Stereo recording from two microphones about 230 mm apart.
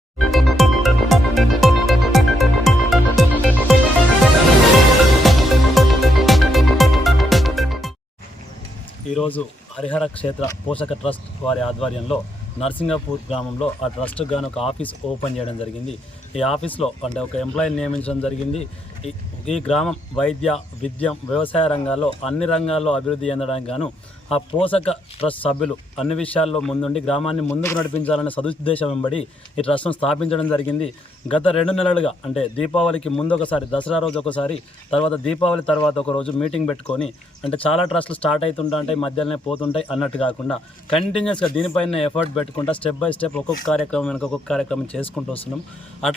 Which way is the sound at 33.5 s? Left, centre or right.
Left.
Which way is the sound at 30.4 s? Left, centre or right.
Centre.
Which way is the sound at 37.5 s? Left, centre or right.
Left.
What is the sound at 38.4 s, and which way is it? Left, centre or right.
A man's voice, left.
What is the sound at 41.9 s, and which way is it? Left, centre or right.
A man's voice, left.